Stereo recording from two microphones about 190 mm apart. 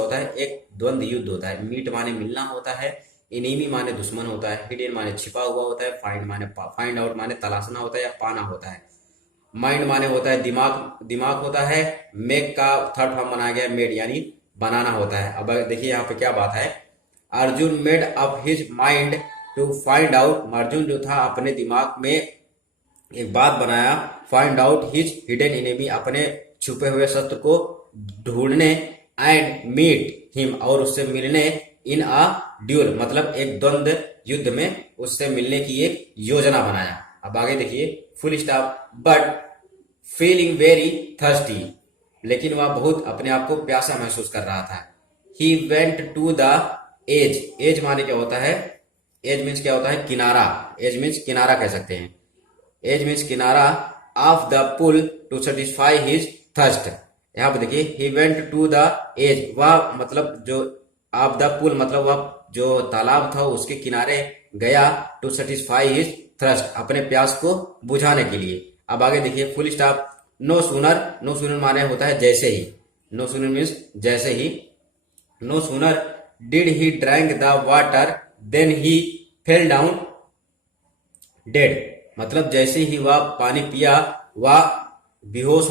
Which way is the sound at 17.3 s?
50° right (ahead or behind).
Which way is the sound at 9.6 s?
55° right (ahead or behind).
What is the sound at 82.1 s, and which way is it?
Speech, 50° right (ahead or behind).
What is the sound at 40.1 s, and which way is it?
Speech, 55° right (ahead or behind).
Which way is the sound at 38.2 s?
50° right (ahead or behind).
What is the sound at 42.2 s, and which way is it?
Speech, 55° right (ahead or behind).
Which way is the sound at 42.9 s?
55° right (ahead or behind).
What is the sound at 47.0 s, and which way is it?
A man's voice, 50° right (ahead or behind).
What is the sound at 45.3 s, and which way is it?
A man's voice, 55° right (ahead or behind).